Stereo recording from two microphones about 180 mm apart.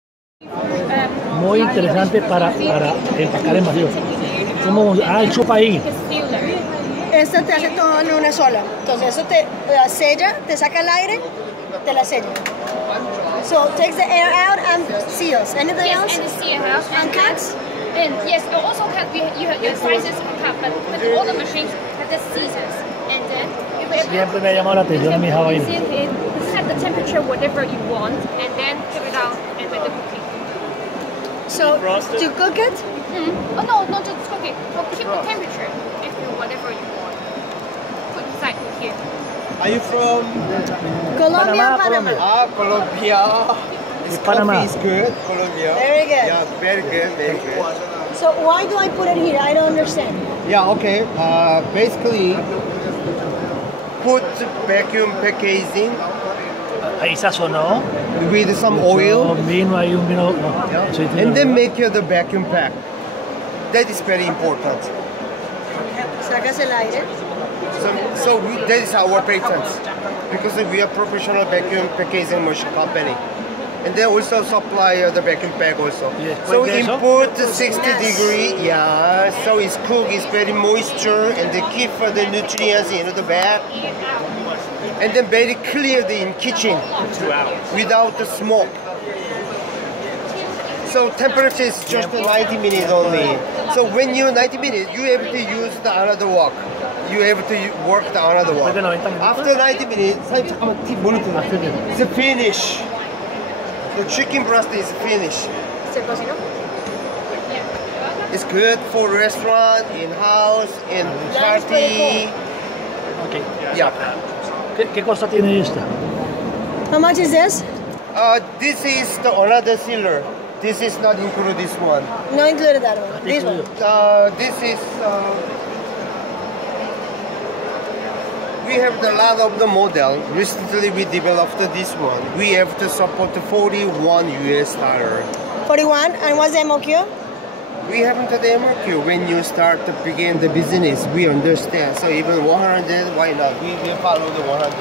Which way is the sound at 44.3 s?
15° right (ahead or behind).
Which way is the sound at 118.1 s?
55° right (ahead or behind).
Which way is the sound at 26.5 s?
10° left (ahead or behind).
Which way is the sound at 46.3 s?
50° right (ahead or behind).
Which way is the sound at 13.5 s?
60° left (ahead or behind).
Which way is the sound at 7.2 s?
65° left (ahead or behind).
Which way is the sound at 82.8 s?
45° right (ahead or behind).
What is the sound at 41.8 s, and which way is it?
Speech, 55° left (ahead or behind).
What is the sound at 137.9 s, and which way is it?
Speech, 55° right (ahead or behind).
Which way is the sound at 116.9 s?
60° left (ahead or behind).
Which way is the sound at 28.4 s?
5° right (ahead or behind).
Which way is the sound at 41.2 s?
65° left (ahead or behind).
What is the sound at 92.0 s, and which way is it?
Speech, 40° right (ahead or behind).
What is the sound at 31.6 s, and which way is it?
Speech, 45° left (ahead or behind).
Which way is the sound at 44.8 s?
40° right (ahead or behind).